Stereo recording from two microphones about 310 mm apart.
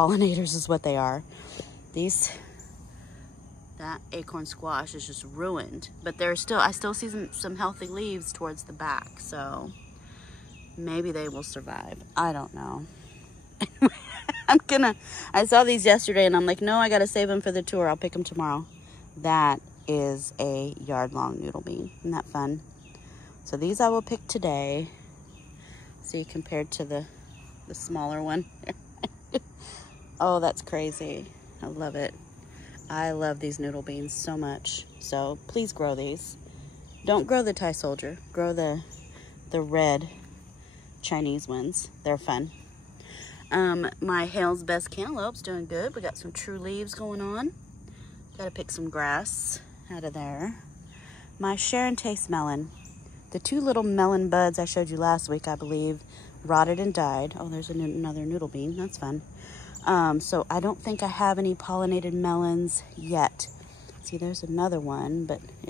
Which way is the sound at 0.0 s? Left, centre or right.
Centre.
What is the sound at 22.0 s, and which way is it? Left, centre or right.
Speech, centre.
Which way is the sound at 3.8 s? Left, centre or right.
Centre.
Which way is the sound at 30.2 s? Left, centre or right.
Centre.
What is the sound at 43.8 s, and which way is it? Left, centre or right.
A woman's voice, centre.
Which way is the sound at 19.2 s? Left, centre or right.
Centre.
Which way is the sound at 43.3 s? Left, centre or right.
Centre.